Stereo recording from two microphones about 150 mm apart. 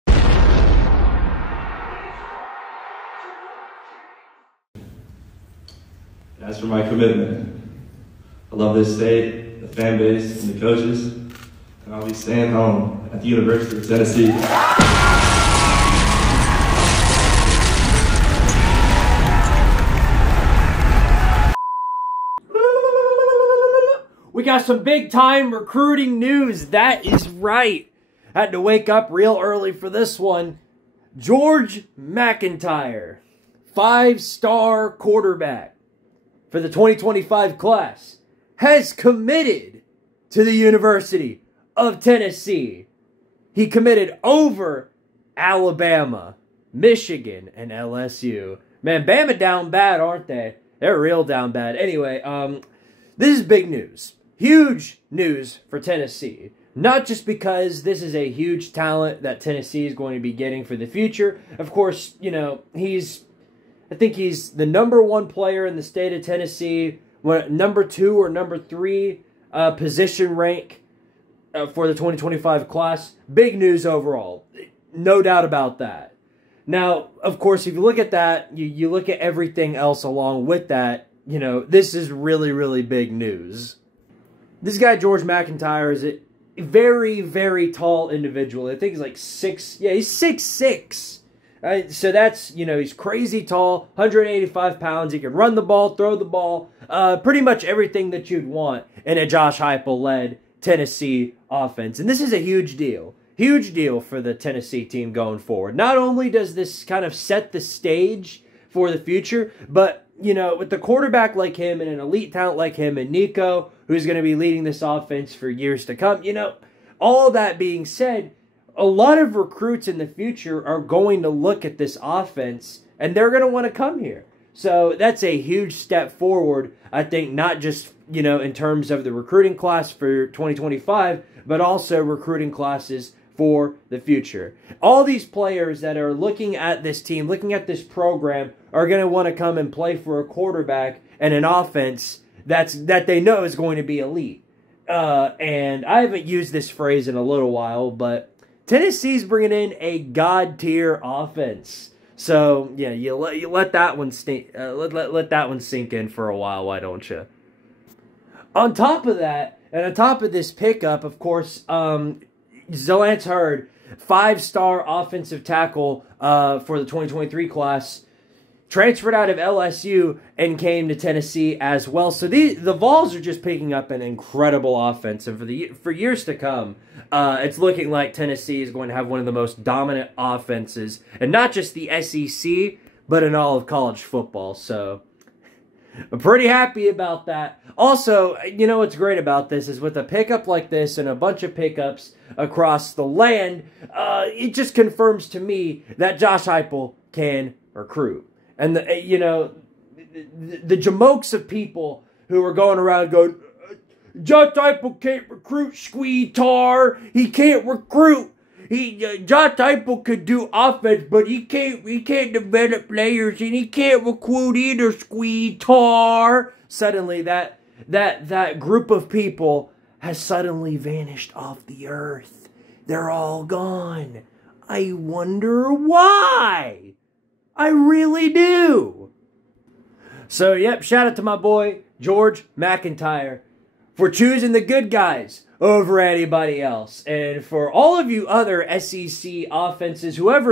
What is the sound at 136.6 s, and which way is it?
A man's voice, 15° right (ahead or behind).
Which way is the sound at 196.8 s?
15° right (ahead or behind).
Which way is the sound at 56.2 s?
Centre (ahead or behind).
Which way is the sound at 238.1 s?
15° right (ahead or behind).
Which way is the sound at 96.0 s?
5° left (ahead or behind).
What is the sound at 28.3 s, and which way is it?
A man's voice, 10° right (ahead or behind).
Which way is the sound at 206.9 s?
15° right (ahead or behind).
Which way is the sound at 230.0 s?
20° right (ahead or behind).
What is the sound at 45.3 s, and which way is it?
Speech, 15° right (ahead or behind).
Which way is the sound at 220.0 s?
5° right (ahead or behind).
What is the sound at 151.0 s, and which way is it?
Speech, centre (ahead or behind).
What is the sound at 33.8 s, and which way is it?
A man's voice, 25° right (ahead or behind).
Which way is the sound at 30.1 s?
30° right (ahead or behind).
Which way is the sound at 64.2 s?
20° right (ahead or behind).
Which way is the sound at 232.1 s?
15° right (ahead or behind).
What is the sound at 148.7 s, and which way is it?
A man's voice, 15° right (ahead or behind).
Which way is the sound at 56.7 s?
20° right (ahead or behind).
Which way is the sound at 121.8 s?
Centre (ahead or behind).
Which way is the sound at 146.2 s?
15° right (ahead or behind).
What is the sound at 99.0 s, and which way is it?
A man's voice, 15° right (ahead or behind).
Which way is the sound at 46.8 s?
10° right (ahead or behind).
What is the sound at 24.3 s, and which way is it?
A man's voice, 10° right (ahead or behind).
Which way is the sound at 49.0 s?
15° right (ahead or behind).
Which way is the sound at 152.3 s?
15° right (ahead or behind).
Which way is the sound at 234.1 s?
15° right (ahead or behind).